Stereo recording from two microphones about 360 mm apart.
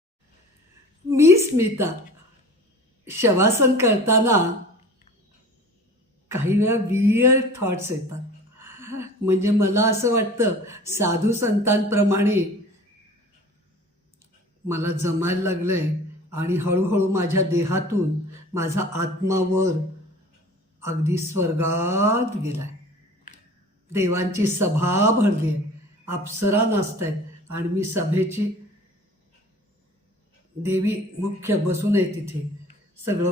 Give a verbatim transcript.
मी स्मिता. शवासन करताना काही वेळा वियर्ड थॉट्स येतात. म्हणजे मला असं वाटतं साधू संतांप्रमाणे मला जमायला लागलं आहे आणि हळूहळू माझ्या देहातून माझा आत्मावर अगदी स्वर्गात गेला आहे. देवांची सभा भरली आहे, अप्सरा नाचत आहेत आणि मी सभेची देवी मुख्य बसून आहे तिथे. सगळं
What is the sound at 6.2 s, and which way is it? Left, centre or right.
Speech, centre.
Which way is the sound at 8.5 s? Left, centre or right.
Centre.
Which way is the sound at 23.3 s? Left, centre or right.
Left.